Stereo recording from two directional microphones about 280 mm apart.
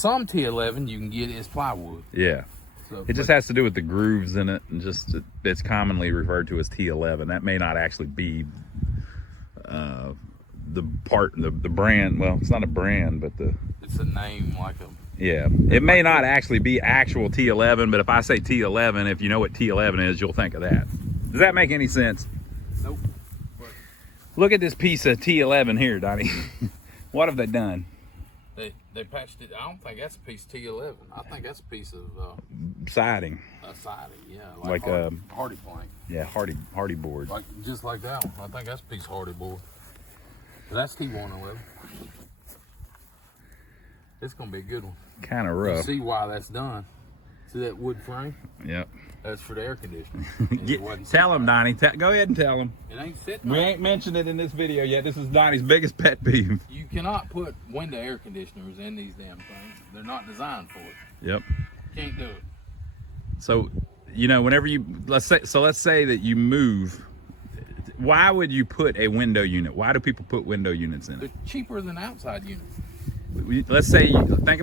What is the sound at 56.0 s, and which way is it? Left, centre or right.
Speech, centre.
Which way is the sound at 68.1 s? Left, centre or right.
Centre.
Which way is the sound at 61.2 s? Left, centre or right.
Centre.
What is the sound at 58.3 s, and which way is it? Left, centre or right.
Speech, right.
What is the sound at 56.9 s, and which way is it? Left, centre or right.
Speech, centre.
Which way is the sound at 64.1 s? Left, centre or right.
Centre.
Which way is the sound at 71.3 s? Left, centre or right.
Right.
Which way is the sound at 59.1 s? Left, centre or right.
Centre.